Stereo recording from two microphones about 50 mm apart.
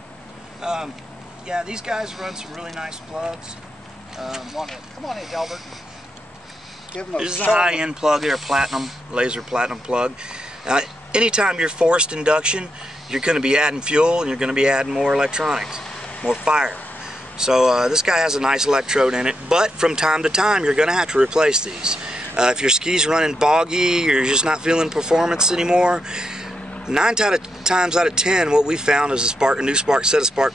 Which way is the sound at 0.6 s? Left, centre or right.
Centre.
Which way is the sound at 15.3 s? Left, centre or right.
Centre.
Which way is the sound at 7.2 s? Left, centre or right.
Centre.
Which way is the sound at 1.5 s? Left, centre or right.
Centre.